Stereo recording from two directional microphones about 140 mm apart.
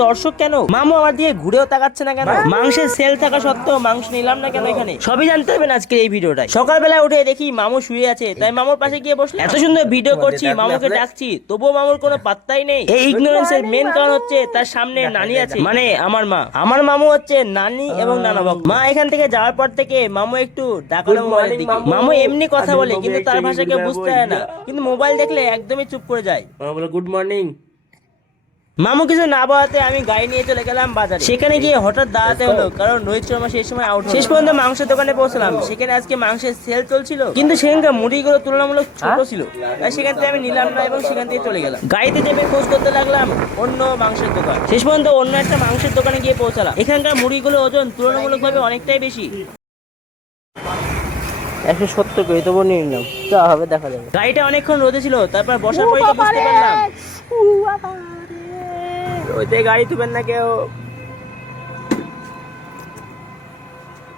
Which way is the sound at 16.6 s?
20° left (ahead or behind).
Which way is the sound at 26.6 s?
15° right (ahead or behind).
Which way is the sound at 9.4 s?
50° left (ahead or behind).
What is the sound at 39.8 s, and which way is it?
Speech, 25° left (ahead or behind).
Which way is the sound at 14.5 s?
55° left (ahead or behind).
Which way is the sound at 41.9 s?
60° left (ahead or behind).